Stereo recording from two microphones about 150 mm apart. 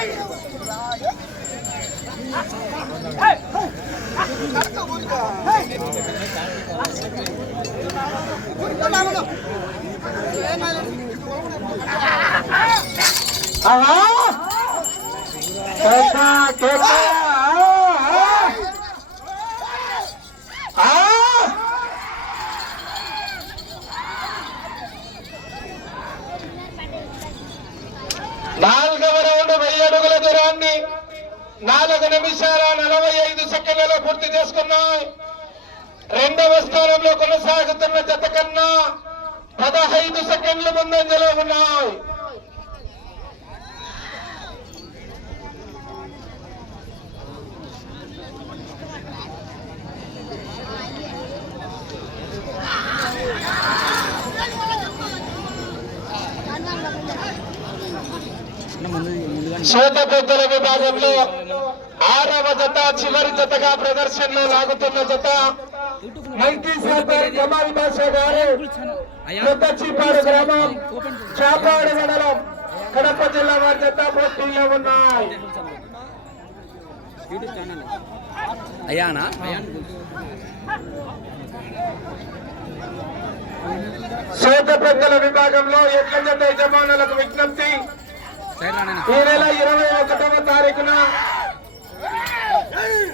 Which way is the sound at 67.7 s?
65° right (ahead or behind).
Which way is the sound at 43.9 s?
10° right (ahead or behind).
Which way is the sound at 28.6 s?
60° right (ahead or behind).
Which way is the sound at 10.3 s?
35° right (ahead or behind).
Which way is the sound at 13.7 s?
25° left (ahead or behind).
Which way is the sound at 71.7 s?
65° right (ahead or behind).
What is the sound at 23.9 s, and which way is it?
Shatter, centre (ahead or behind).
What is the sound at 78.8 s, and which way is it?
Speech, 65° left (ahead or behind).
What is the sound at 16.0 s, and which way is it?
Speech, 15° left (ahead or behind).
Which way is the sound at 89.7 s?
80° right.